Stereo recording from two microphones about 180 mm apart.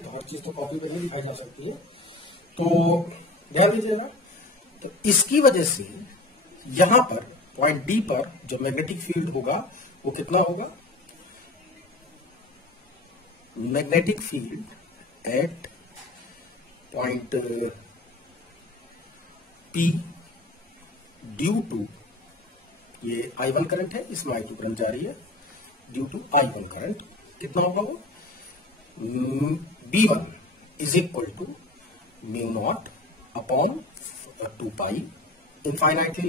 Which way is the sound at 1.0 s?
35° left (ahead or behind).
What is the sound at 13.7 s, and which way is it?
A man's voice, 50° left (ahead or behind).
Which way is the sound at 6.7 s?
45° left (ahead or behind).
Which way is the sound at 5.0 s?
50° left (ahead or behind).